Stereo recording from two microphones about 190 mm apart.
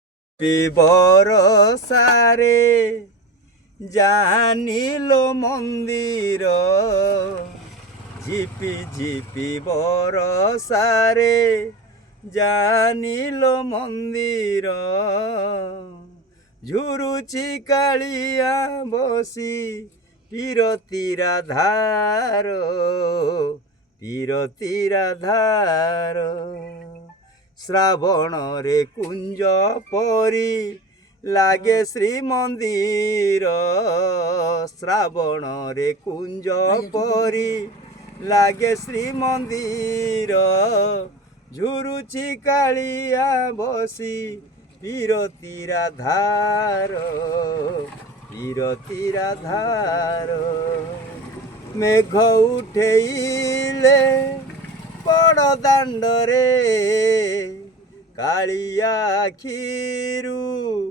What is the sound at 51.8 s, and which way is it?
Music, 15° left (ahead or behind).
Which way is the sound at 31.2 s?
15° left (ahead or behind).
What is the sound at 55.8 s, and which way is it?
Mantra, 20° left (ahead or behind).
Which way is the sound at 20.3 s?
20° left (ahead or behind).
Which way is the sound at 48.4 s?
15° left (ahead or behind).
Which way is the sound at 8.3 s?
15° left (ahead or behind).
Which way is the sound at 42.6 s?
15° left (ahead or behind).